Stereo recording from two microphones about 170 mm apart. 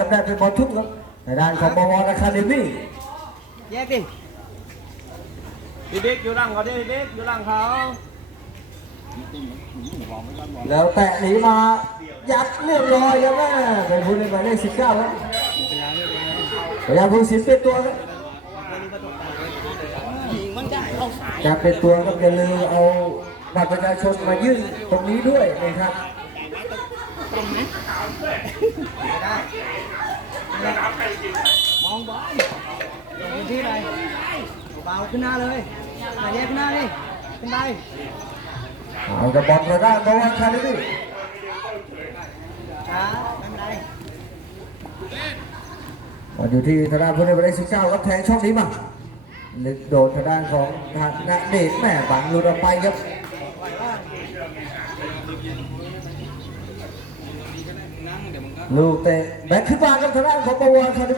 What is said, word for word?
ได้เป็นบอลทุ่งครับในด้านของบวรอะคาเดมี่แยกดิพี่บิ๊กอยู่หลังเขาดิพี่บิ๊กอยู่หลังเขาแล้วแตะหนีมายัดเรียบร้อยครับแม่เป็นผู้เล่นหมายเลขสิบเก้าครับพยายามผู้สินเป็นตัวครับจะเป็นตัวก็อย่าลืมเอาบัตรประชาชนมายื่นตรงนี้ด้วยนะครับมองบอลลงที่ไหนเบาขึ้นหน้าเลยมาแยกหน้าดิขึ้นไปเอากระบอลมาได้บอลคาร์ดิช้าไม่เป็นไรมาอยู่ที่ทางด้านผู้เล่นหมายเลขสิบเก้าครับแทงช่องนี้มาลึกโดนทางด้านของทางณเดชน์แม่บังหลุดออกไปครับลูกเตะแบกขึ้นมาครับทางด้านของบวรคาร์ดิ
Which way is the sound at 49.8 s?
45° left (ahead or behind).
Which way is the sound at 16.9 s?
40° left (ahead or behind).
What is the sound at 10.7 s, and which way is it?
Speech, 40° left (ahead or behind).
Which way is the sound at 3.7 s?
75° left (ahead or behind).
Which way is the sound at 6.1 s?
30° right (ahead or behind).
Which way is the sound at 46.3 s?
60° left (ahead or behind).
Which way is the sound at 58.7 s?
45° left (ahead or behind).